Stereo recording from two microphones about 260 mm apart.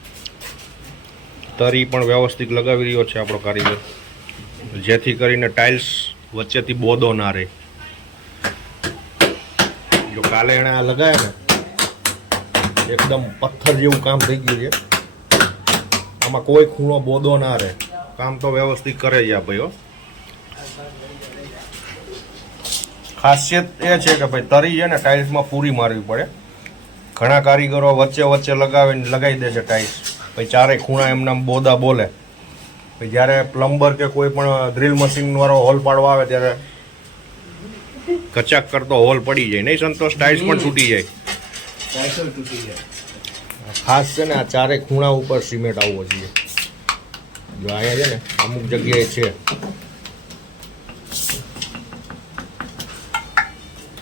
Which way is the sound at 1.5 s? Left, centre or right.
Centre.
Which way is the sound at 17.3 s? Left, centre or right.
Centre.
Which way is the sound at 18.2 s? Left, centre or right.
Centre.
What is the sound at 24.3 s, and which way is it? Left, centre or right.
Speech, centre.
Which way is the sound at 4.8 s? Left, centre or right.
Centre.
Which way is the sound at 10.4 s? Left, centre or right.
Centre.